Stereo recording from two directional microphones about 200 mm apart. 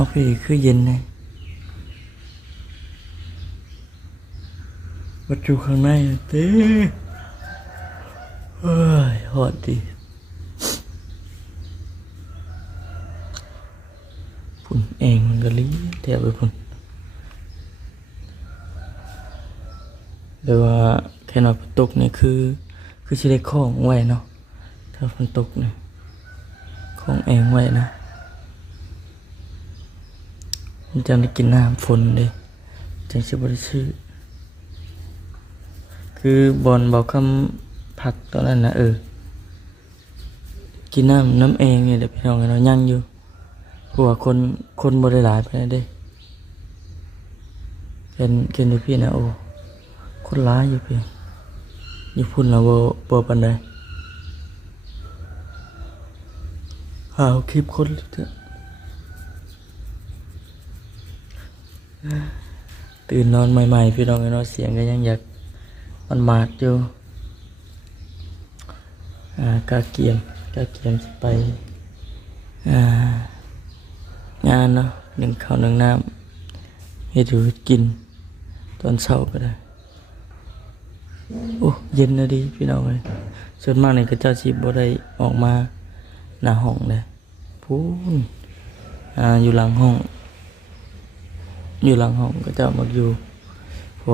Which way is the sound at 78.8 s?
25° right (ahead or behind).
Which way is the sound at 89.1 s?
35° right (ahead or behind).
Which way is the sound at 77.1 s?
25° right (ahead or behind).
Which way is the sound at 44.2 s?
10° right (ahead or behind).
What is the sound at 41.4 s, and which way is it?
Speech, 35° right (ahead or behind).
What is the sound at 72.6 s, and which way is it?
Speech, 30° right (ahead or behind).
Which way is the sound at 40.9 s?
20° right (ahead or behind).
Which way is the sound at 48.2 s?
15° right (ahead or behind).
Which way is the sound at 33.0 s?
15° right (ahead or behind).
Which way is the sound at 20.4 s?
25° right (ahead or behind).